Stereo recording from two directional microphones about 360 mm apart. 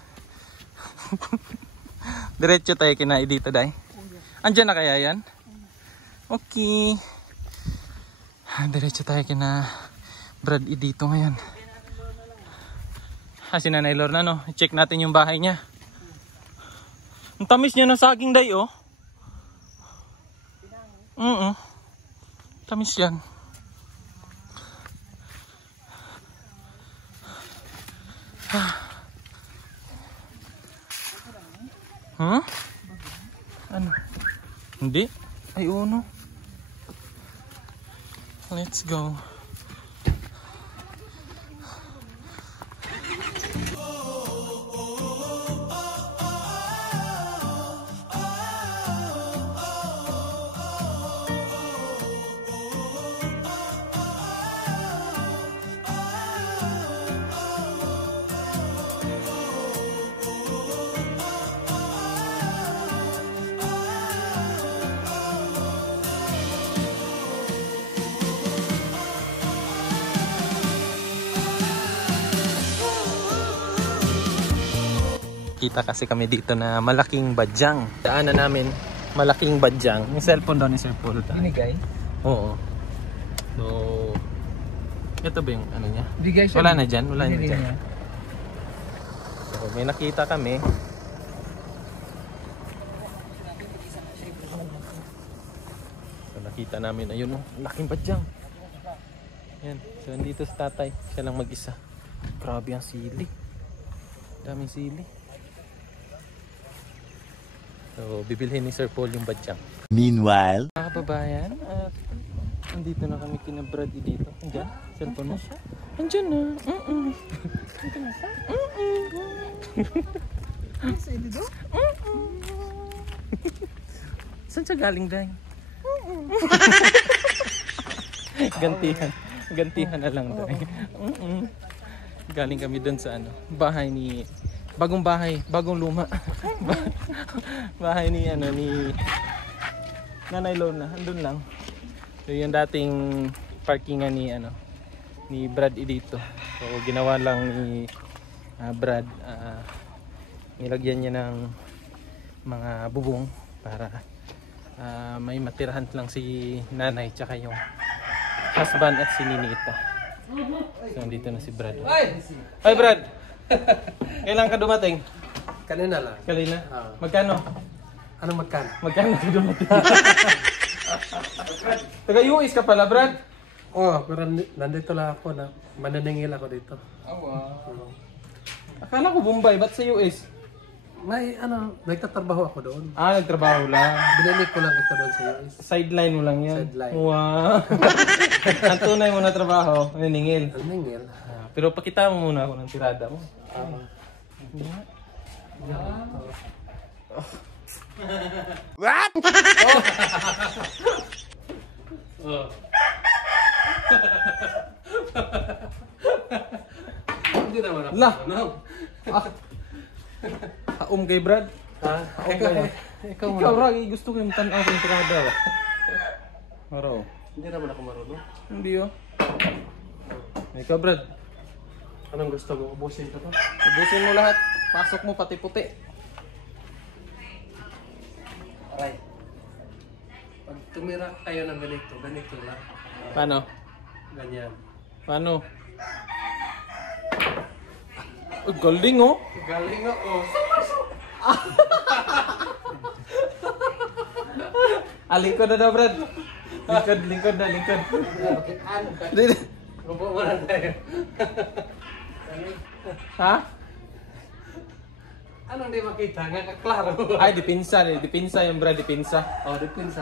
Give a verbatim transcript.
Diretso tayo kinain dito, Day. Andiyan na kaya yan? Okay. Diretso tayo kina Brad E dito ngayon. Ah, si Nanay Lorna, no? Check natin yung bahay niya. Ang tamis niya ng saging, Day, oh. Oo. Tamis yan. Huh? Ano? Hindi? Ay, uno. Let's go. Kita kasi kami dito na malaking badyang. Daanan namin malaking badyang. Yung cellphone daw ni Sir Paul. Binigay? Oo. So, ito ba yung ano niya? Bigay siya. Wala na dyan? Wala na dyan. Niya. So, may nakita kami. So, nakita namin. Ayun o, laking badyang. Yan. So, nandito sa tatay. Siya lang mag-isa. Grabe ang sili. Daming sili. So, bibilhin ni Sir Paul yung badyang. Meanwhile, mga kababayan, at nandito na kami kina Brad E dito. Andiyan? Cellphone mo? Andiyan na. Mm-mm. Andiyan na siya? Mm-mm. Sa ilo? Mm-mm. Saan siya galing, Day? Mm-mm. Gantihan. Gantihan na lang, Day. Mm-mm. Galing kami doon sa ano, bahay ni... Bagong bahay, bagong luma. Bahay ni ano ni Nanay Lorna, andun lang. So yung dating parkingan ni ano ni Brad E dito. So ginawa lang ni uh, Brad uh, nilagyan niya ng mga bubong para uh, may matirahan lang si Nanay tsaka yung husband at si Ninita. So dito na si Brad. Hi Brad. Kailan ka dumating? Kanina lang. Kanina? Uh, Magkano? Ano magkano? Magkano ka dumating? Taga-U S ka pala, Brad? Oo, oh, pero nandito lang ako na mananingil ako dito. Oh, wow. Uh, Akala ko Bombay, ba't sa U S? May ano, nagtatrabaho ako doon. Ah, nagtrabaho lang. Binalik ko lang ito doon sa U S. Sideline mo lang yan? Sideline. Wow. Ang tunay mo na trabaho, naningil. Naningil. Ah, pero pakita mo muna ako ng tirada mo. Uh, yeah. Yeah. Oh. What? Oh. Hindi naman ako. Lah. No. Ah. Haom kay Brad? Ha? Haom kay. Ikaw mo. Ikaw ra gusto ko yung tan-aw ng tirada. Maro. Hindi naman ako marunong. Hindi oh. Ikaw Brad. Anong gusto mo? Ubusin ka to? Ubusin mo lahat. Pasok mo pati puti. Aray. Pag tumira kayo ng ganito, ganito lang. Paano? Ganyan. Paano? Oh, galing oh. Galing oh. Ah, lingkod na daw, Brad. Lingkod, lingkod na, lingkod. Dito. Rupo mo na tayo. Ha? Anong di makita? Nga kaklaro. Ay, dipinsa. Dipinsa yung Brad, dipinsa. Oh, dipinsa.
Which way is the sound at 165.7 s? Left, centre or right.
Centre.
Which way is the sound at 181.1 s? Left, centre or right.
Centre.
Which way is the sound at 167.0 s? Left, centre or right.
Centre.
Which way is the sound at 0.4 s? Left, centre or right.
Centre.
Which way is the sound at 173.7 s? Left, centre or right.
Centre.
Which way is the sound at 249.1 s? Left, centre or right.
Centre.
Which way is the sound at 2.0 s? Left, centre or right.
Centre.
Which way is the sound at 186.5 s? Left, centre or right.
Centre.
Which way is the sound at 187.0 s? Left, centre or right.
Centre.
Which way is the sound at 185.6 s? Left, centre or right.
Centre.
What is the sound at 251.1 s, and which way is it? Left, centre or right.
Chuckle, centre.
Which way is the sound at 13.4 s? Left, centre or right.
Centre.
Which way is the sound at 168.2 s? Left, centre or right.
Centre.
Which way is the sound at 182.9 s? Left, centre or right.
Centre.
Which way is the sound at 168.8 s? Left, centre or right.
Centre.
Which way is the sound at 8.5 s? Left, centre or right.
Centre.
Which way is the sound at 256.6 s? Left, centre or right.
Centre.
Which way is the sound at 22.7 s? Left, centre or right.
Centre.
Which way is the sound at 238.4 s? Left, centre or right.
Centre.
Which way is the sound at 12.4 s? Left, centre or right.
Centre.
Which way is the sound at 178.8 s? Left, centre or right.
Centre.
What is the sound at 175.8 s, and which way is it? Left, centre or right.
Chicken, centre.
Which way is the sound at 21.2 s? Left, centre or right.
Centre.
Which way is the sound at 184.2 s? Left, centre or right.
Centre.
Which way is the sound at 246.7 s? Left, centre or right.
Centre.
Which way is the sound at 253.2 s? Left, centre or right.
Centre.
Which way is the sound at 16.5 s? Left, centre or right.
Centre.